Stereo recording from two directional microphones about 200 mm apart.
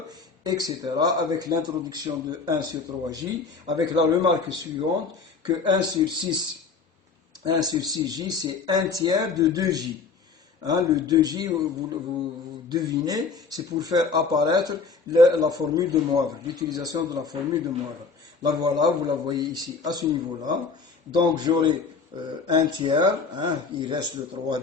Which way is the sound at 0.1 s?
20° right (ahead or behind).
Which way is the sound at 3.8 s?
20° right (ahead or behind).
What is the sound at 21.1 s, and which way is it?
Speech, 20° right (ahead or behind).